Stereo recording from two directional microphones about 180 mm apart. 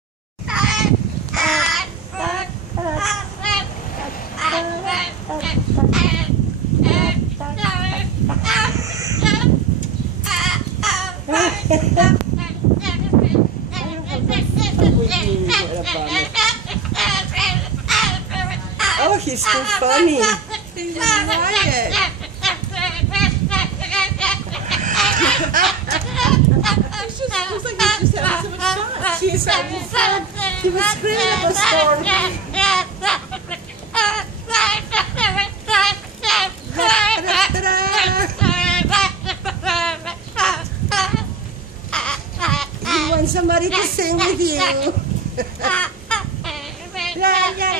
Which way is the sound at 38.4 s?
5° left (ahead or behind).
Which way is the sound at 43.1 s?
55° right (ahead or behind).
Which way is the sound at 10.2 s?
Centre (ahead or behind).